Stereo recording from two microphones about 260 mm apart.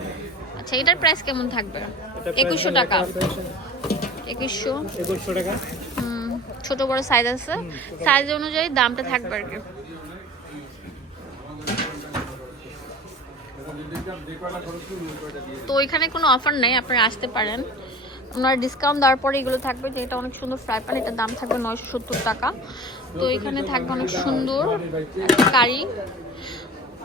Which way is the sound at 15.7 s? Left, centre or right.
Centre.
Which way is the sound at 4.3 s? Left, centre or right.
Centre.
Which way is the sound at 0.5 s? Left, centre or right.
Centre.